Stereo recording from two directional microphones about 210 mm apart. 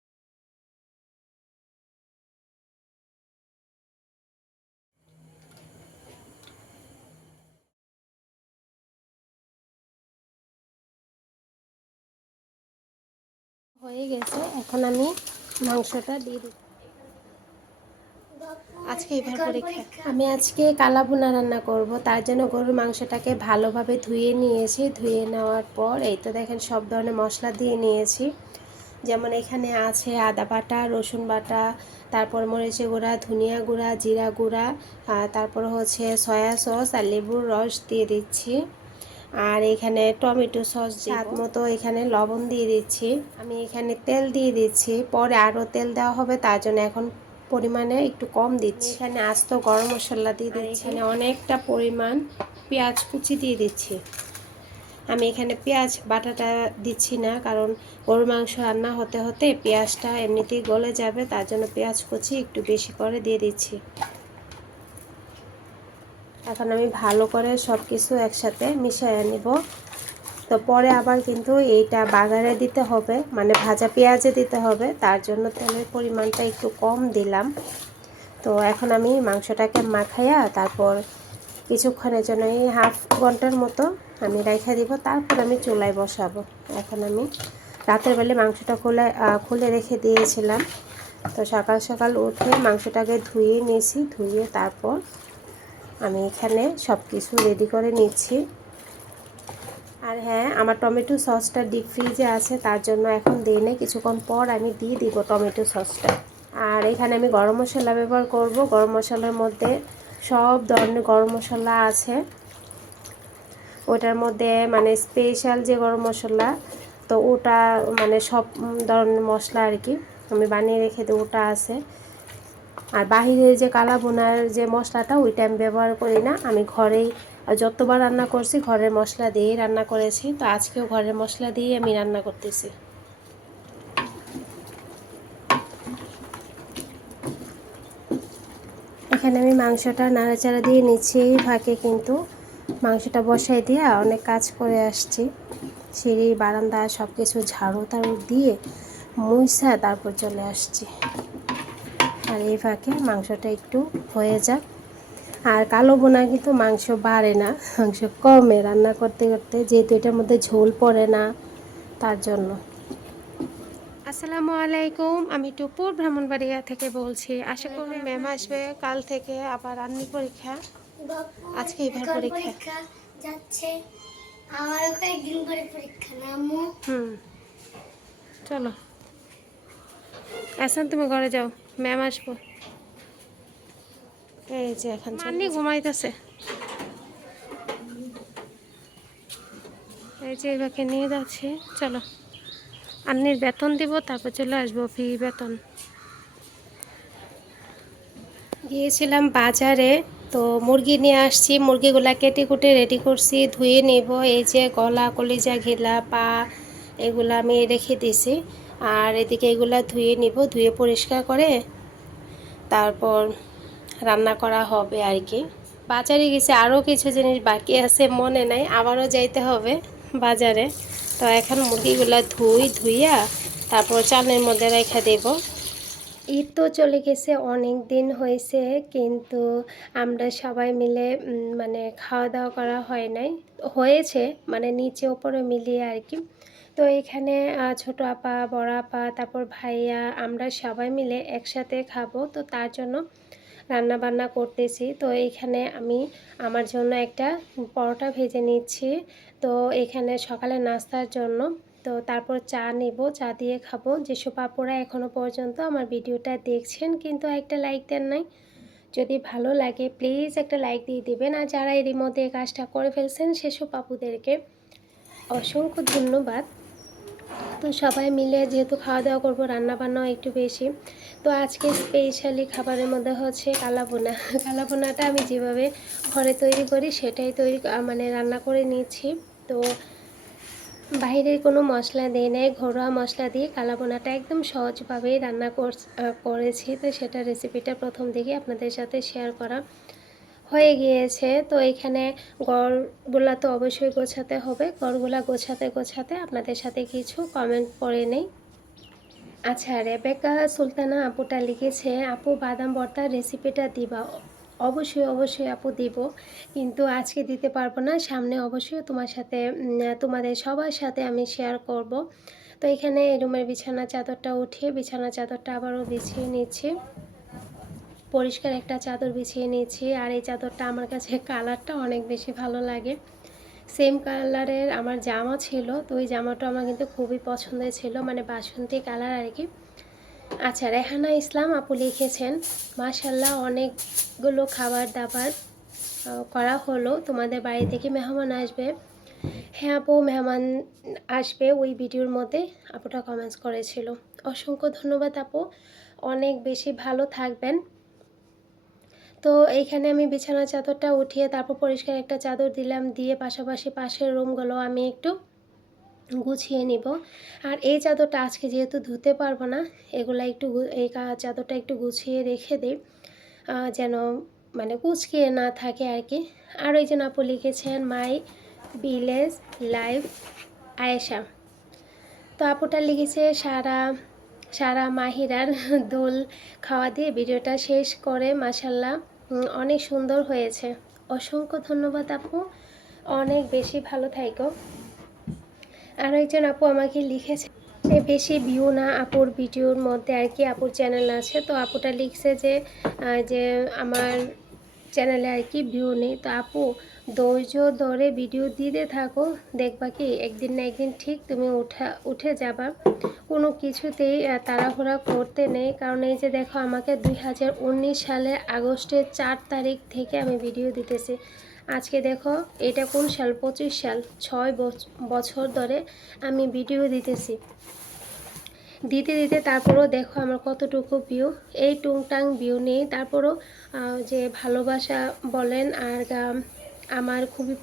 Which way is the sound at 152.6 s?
15° right (ahead or behind).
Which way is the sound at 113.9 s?
10° right (ahead or behind).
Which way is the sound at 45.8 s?
15° right (ahead or behind).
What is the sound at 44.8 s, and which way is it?
A woman's voice, 20° right (ahead or behind).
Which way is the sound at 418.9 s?
Centre (ahead or behind).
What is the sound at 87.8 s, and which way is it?
Speech, 10° right (ahead or behind).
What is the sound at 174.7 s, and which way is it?
A child's voice, 20° left (ahead or behind).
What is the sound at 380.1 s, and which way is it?
A woman's voice, 5° right (ahead or behind).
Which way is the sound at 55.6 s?
Centre (ahead or behind).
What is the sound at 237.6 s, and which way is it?
Speech, centre (ahead or behind).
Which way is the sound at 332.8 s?
5° right (ahead or behind).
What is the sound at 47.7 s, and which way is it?
A woman's voice, 20° right (ahead or behind).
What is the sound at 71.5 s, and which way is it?
Speech, 15° right (ahead or behind).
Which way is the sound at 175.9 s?
30° left (ahead or behind).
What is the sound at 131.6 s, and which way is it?
Speech, centre (ahead or behind).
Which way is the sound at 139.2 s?
15° right (ahead or behind).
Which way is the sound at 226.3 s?
Centre (ahead or behind).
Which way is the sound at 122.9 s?
15° right (ahead or behind).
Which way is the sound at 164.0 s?
Centre (ahead or behind).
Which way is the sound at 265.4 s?
Centre (ahead or behind).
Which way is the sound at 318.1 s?
5° right (ahead or behind).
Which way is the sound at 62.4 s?
5° left (ahead or behind).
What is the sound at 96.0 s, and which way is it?
A woman's voice, 15° right (ahead or behind).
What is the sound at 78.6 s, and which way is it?
Speech, 10° right (ahead or behind).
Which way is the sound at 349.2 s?
5° right (ahead or behind).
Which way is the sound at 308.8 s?
5° right (ahead or behind).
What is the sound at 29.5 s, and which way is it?
A woman's voice, 35° right (ahead or behind).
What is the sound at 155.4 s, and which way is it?
A woman's voice, 15° right (ahead or behind).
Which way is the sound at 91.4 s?
15° right (ahead or behind).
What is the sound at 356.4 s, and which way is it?
Speech, 5° right (ahead or behind).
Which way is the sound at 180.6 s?
5° left (ahead or behind).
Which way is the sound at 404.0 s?
Centre (ahead or behind).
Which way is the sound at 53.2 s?
5° left (ahead or behind).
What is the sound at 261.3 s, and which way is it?
A woman's voice, 5° right (ahead or behind).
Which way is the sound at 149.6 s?
15° right (ahead or behind).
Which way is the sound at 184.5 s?
Centre (ahead or behind).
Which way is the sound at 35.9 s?
45° right (ahead or behind).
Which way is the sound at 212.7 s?
5° right (ahead or behind).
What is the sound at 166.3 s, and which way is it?
Speech, centre (ahead or behind).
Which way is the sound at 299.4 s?
5° right (ahead or behind).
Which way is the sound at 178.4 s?
Centre (ahead or behind).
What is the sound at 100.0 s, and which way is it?
A woman's voice, 20° right (ahead or behind).